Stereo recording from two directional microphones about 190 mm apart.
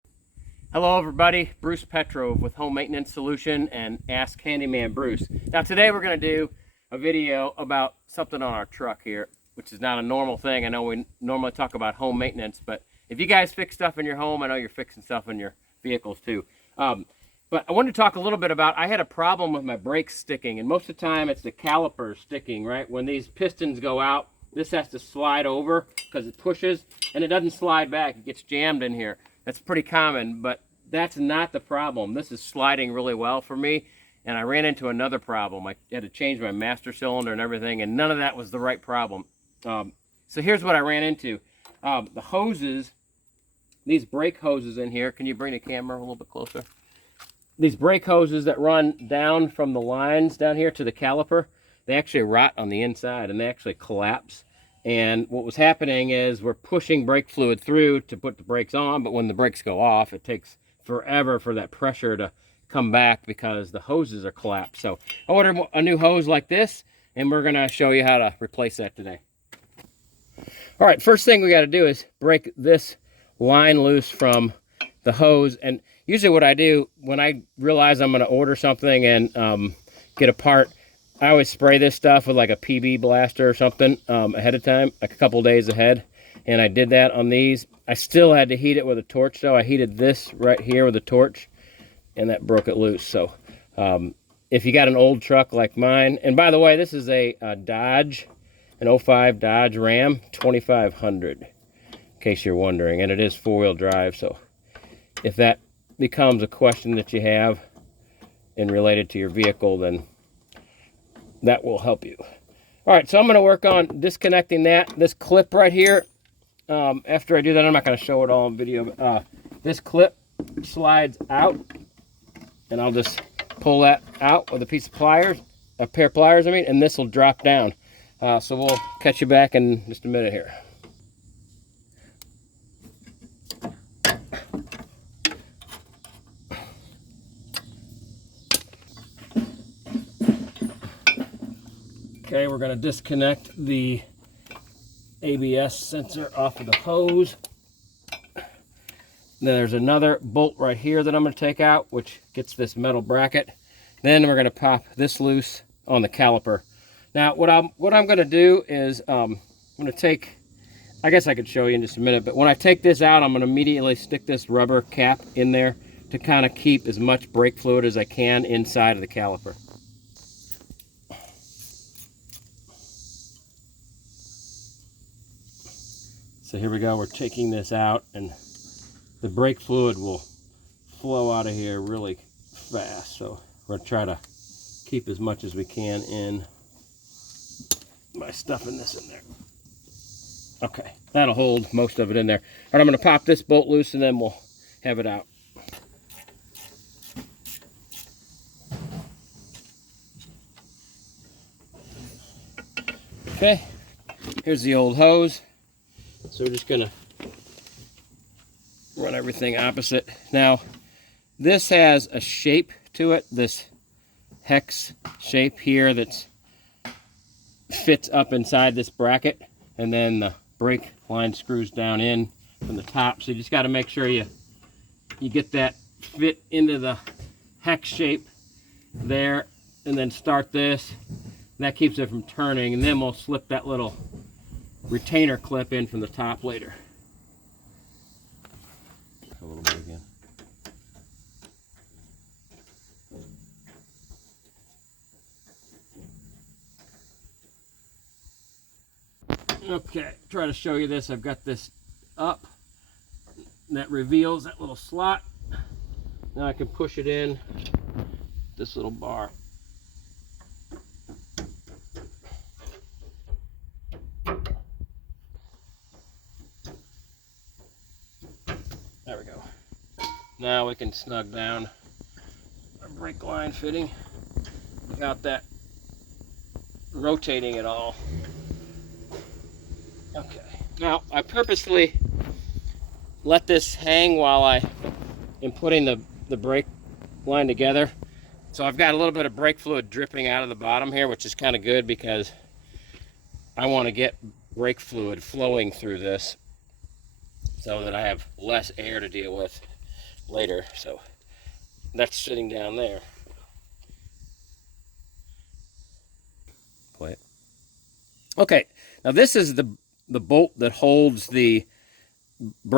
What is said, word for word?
Hello everybody, Bruce Petrov with Home Maintenance Solution and Ask Handyman Bruce. Now today we're going to do a video about something on our truck here, which is not a normal thing. I know we normally talk about home maintenance, but if you guys fix stuff in your home, I know you're fixing stuff in your vehicles too. Um, but I wanted to talk a little bit about, I had a problem with my brakes sticking, and most of the time it's the caliper sticking, right? When these pistons go out, this has to slide over because it pushes, and it doesn't slide back. It gets jammed in here. That's pretty common, but that's not the problem. This is sliding really well for me, and I ran into another problem. I had to change my master cylinder and everything, and none of that was the right problem. Um, so here's what I ran into. Um, the hoses, these brake hoses in here, can you bring the camera a little bit closer? These brake hoses that run down from the lines down here to the caliper, they actually rot on the inside, and they actually collapse. And what was happening is we're pushing brake fluid through to put the brakes on, but when the brakes go off, it takes forever for that pressure to come back because the hoses are collapsed. So I ordered a new hose like this, and we're going to show you how to replace that today. All right, first thing we got to do is break this line loose from the hose. And usually what I do when I realize I'm going to order something and um, get a part, I always spray this stuff with like a P B blaster or something um, ahead of time, like a couple days ahead. And I did that on these. I still had to heat it with a torch though. I heated this right here with a torch, and that broke it loose. So um, if you got an old truck like mine, and by the way, this is a, a Dodge, an oh five Dodge Ram twenty-five hundred, in case you're wondering. And it is four-wheel drive, so if that becomes a question that you have and related to your vehicle, then that will help you. All right, so I'm going to work on disconnecting that. This clip right here, um, after I do that, I'm not going to show it all in video, but uh, this clip slides out, and I'll just pull that out with a piece of pliers, a pair of pliers, I mean, and this will drop down. Uh, so we'll catch you back in just a minute here. Okay, we're going to disconnect the A B S sensor off of the hose. Then there's another bolt right here that I'm going to take out, which gets this metal bracket. Then we're going to pop this loose on the caliper. Now, what I'm what I'm going to do is um, I'm going to take, I guess I could show you in just a minute, but when I take this out, I'm going to immediately stick this rubber cap in there to kind of keep as much brake fluid as I can inside of the caliper. So here we go, we're taking this out, and the brake fluid will flow out of here really fast. So we're gonna try to keep as much as we can in by stuffing this in there. Okay, that'll hold most of it in there. All right, I'm gonna pop this bolt loose and then we'll have it out. Okay, here's the old hose. So we're just gonna run everything opposite. Now, this has a shape to it, this hex shape here that fits up inside this bracket, and then the brake line screws down in from the top. So you just gotta make sure you, you get that fit into the hex shape there, and then start this. And that keeps it from turning, and then we'll slip that little retainer clip in from the top later. A little bit again. Okay, try to show you this. I've got this up that reveals that little slot. Now I can push it in this little bar. There we go. Now we can snug down our brake line fitting without that rotating at all. Okay, now I purposely let this hang while I am putting the, the brake line together. So I've got a little bit of brake fluid dripping out of the bottom here, which is kind of good because I want to get brake fluid flowing through this so that I have less air to deal with later. So that's sitting down there. Play it. Okay, now this is the the bolt that holds the brake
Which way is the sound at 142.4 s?
30° left (ahead or behind).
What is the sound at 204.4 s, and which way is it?
Speech, 55° left (ahead or behind).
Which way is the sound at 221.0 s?
30° left (ahead or behind).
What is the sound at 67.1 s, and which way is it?
Speech, 45° left (ahead or behind).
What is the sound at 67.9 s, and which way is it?
Speech, 60° left (ahead or behind).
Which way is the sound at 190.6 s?
45° left (ahead or behind).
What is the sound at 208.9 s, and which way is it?
Speech, 55° left (ahead or behind).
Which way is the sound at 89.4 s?
50° left (ahead or behind).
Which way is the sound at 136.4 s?
55° left (ahead or behind).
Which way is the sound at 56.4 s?
30° left (ahead or behind).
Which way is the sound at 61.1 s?
40° left (ahead or behind).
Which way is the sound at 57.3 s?
60° left (ahead or behind).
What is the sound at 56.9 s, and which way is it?
Speech, 40° left (ahead or behind).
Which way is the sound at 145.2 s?
30° left (ahead or behind).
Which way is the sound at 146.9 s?
40° left (ahead or behind).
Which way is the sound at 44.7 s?
5° left (ahead or behind).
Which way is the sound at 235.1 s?
15° left (ahead or behind).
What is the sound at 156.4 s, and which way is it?
Speech, 50° left (ahead or behind).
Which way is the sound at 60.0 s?
40° left (ahead or behind).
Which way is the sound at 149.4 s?
50° left (ahead or behind).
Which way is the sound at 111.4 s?
50° left (ahead or behind).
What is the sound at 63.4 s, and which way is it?
Speech, 35° left (ahead or behind).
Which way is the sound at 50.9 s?
40° left (ahead or behind).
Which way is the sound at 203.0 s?
45° left (ahead or behind).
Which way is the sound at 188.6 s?
30° left (ahead or behind).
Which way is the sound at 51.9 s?
50° left (ahead or behind).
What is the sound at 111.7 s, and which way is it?
Speech, 45° left (ahead or behind).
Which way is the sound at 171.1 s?
45° left (ahead or behind).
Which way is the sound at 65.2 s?
50° left (ahead or behind).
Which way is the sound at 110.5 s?
50° left (ahead or behind).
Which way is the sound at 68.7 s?
35° left (ahead or behind).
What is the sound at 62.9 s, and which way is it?
Speech, 55° left (ahead or behind).